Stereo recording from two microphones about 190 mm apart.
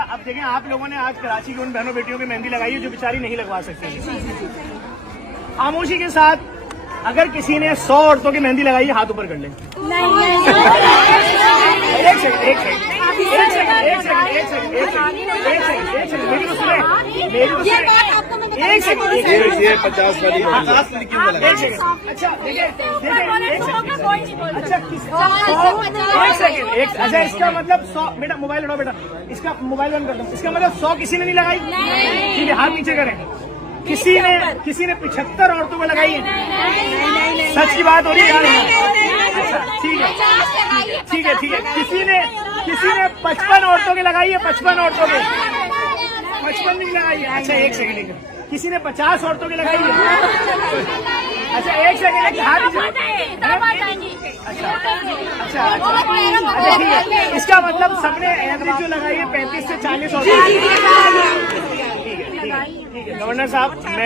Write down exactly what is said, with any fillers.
अब देखें, आप लोगों ने आज कराची की उन बहनों बेटियों की मेहंदी लगाई है जो बेचारी नहीं लगवा सकती। खामोशी के साथ अगर किसी ने सौ औरतों की मेहंदी लगाई है, हाथ ऊपर कर ले। एक सेकंड एक सेकंड एक सेकंड एक सेकंड एक सेकंड एक सेकंड एक सेकंड एक सेकंड मेरी तो सुने मेरी तो सुने एक सेकंड ये पचास वाली पचास लड़कियों का एक सेकंड। अच्छा देखिए अच्छा एक सेकंड एक अच्छा इसका मतलब सौ बेटा मोबाइल उठाओ बेटा, इसका मोबाइल बंद कर दो। इसका मतलब सौ किसी ने नहीं लगाई, ठीक है, हाथ नीचे करें। किसी ने किसी ने पिछहत्तर औरतों को लगाई है? सच की बात हो रही है यार। अच्छा ठीक है ठीक है ठीक है किसी ने किसी ने पचपन औरतों की लगाई है? पचपन औरतों के पचपन नहीं लगाई है। अच्छा एक सेकंड, किसी ने पचास औरतों की लगाई है? अच्छा एक सेकंड एक हाथ अच्छा अच्छा अच्छा ठीक है, इसका मतलब सबने एवरेज जो लगाई है पैंतीस से चालीस औरतों। ठीक है ठीक है गवर्नर साहब, मैं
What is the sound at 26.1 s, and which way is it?
Speech, centre (ahead or behind).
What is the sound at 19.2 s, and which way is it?
Speech, 40° left (ahead or behind).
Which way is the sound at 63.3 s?
Centre (ahead or behind).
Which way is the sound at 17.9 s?
35° left (ahead or behind).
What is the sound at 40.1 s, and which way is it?
Speech, 20° left (ahead or behind).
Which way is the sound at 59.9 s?
Centre (ahead or behind).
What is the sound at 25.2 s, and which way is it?
Speech, 15° left (ahead or behind).